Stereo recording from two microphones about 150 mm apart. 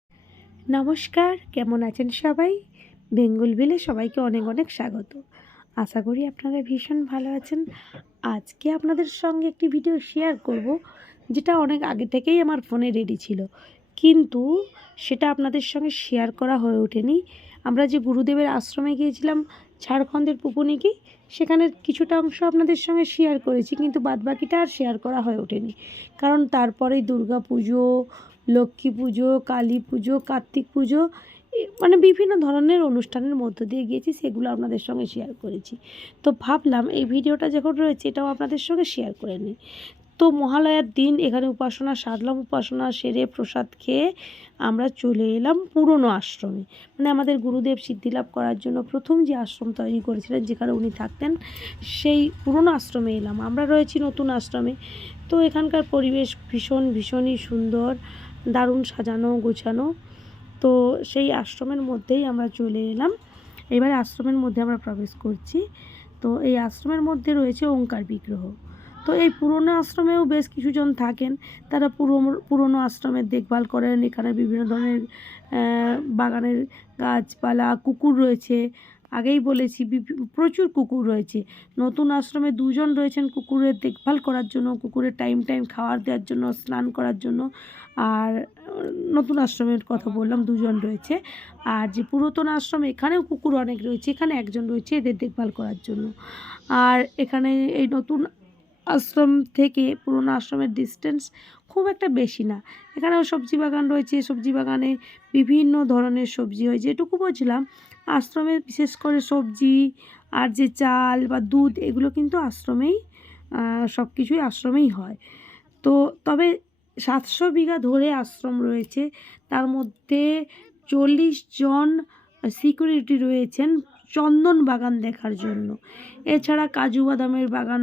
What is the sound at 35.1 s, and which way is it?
Speech, centre (ahead or behind).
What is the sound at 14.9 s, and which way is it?
Speech, 5° left (ahead or behind).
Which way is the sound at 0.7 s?
10° left (ahead or behind).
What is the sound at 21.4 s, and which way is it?
Speech, 5° left (ahead or behind).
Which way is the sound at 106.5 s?
10° left (ahead or behind).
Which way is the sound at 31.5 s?
10° right (ahead or behind).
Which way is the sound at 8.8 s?
15° right (ahead or behind).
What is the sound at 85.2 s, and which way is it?
A woman's voice, 5° left (ahead or behind).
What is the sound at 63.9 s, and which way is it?
Speech, 15° left (ahead or behind).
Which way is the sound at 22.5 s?
20° right (ahead or behind).